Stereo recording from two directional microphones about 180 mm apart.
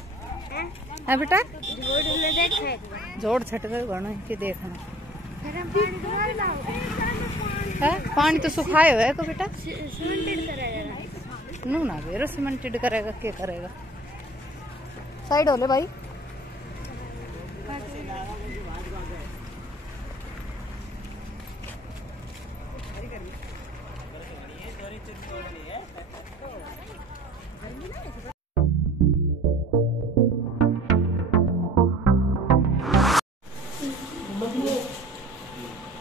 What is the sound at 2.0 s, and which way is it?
Speech, 40° left (ahead or behind).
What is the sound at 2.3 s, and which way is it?
Speech, 60° left (ahead or behind).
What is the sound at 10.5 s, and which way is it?
Speech, 65° right (ahead or behind).